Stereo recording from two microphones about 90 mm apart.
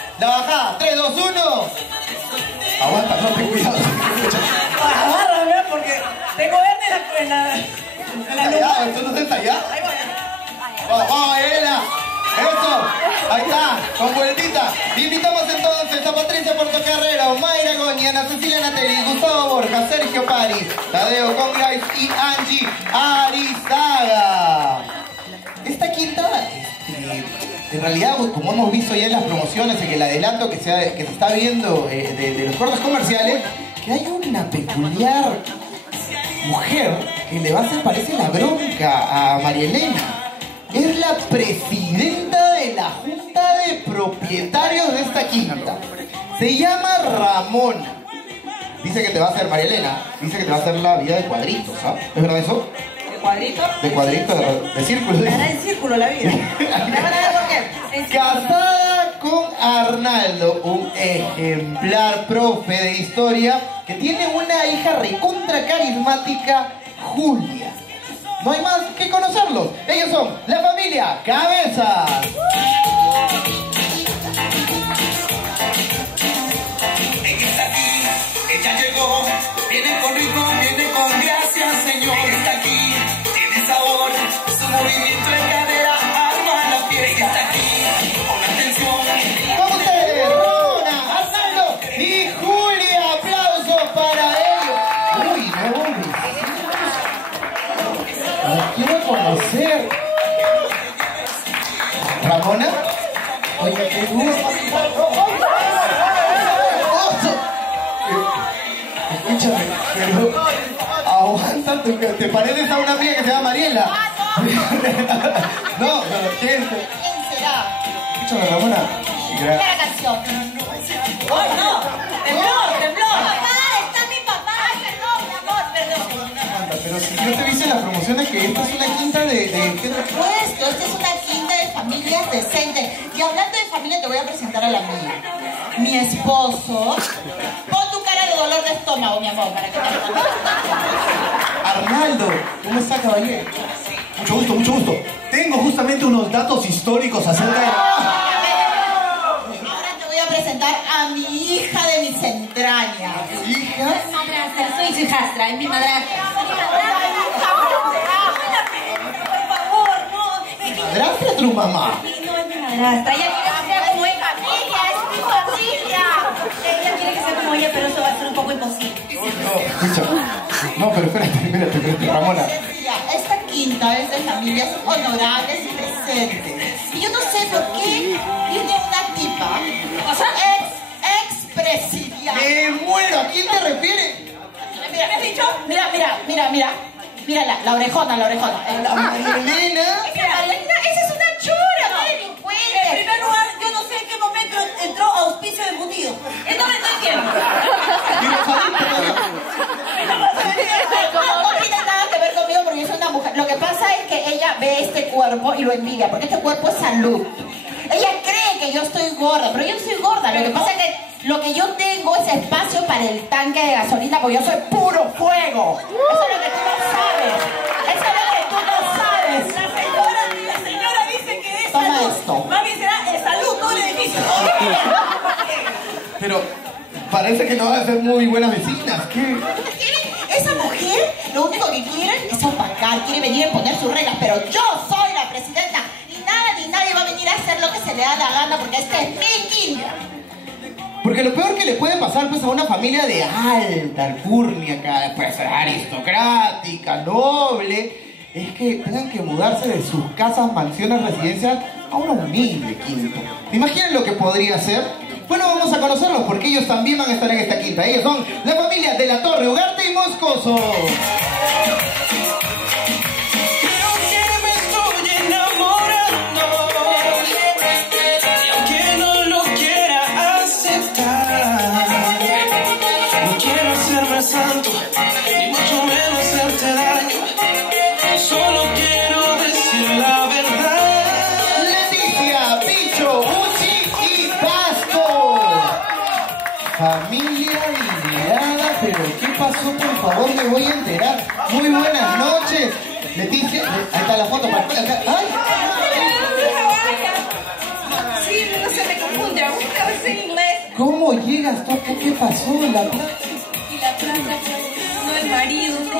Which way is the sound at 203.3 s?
20° right (ahead or behind).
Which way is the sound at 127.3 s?
20° right (ahead or behind).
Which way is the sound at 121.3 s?
20° right (ahead or behind).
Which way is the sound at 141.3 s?
20° right (ahead or behind).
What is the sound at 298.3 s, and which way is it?
Chatter, 15° right (ahead or behind).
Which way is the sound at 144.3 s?
20° right (ahead or behind).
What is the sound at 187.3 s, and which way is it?
A man's voice, 20° right (ahead or behind).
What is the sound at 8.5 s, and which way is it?
Speech, 20° right (ahead or behind).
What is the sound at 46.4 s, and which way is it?
A man's voice, 20° right (ahead or behind).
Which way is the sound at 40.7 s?
20° right (ahead or behind).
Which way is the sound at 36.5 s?
20° right (ahead or behind).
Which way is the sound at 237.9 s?
20° right (ahead or behind).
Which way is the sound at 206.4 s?
15° right (ahead or behind).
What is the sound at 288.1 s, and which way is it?
Speech, 20° right (ahead or behind).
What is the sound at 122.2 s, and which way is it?
Chatter, 20° right (ahead or behind).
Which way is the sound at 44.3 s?
20° right (ahead or behind).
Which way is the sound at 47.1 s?
15° right (ahead or behind).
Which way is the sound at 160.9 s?
20° right (ahead or behind).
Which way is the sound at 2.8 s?
20° right (ahead or behind).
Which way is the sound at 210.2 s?
20° right (ahead or behind).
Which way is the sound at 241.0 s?
20° right (ahead or behind).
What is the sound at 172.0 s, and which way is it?
A man's voice, 20° right (ahead or behind).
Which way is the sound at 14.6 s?
20° left (ahead or behind).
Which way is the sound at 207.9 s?
15° right (ahead or behind).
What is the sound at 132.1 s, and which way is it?
Speech, 20° right (ahead or behind).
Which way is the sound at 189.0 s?
5° right (ahead or behind).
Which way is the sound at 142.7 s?
20° right (ahead or behind).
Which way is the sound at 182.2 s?
15° right (ahead or behind).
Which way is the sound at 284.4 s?
20° right (ahead or behind).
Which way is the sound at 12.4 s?
20° right (ahead or behind).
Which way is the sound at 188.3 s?
15° right (ahead or behind).